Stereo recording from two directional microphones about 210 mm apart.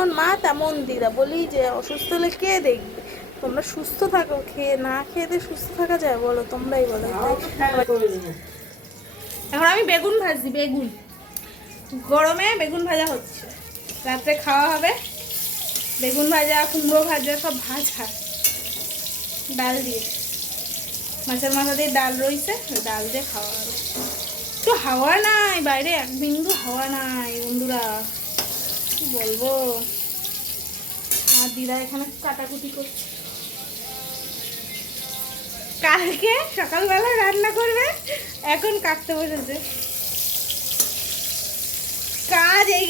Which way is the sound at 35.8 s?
Centre (ahead or behind).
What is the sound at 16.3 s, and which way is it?
A woman's voice, 10° left (ahead or behind).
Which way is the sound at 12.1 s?
5° left (ahead or behind).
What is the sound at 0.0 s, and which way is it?
A woman's voice, 15° left (ahead or behind).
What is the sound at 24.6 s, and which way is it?
Speech, 10° left (ahead or behind).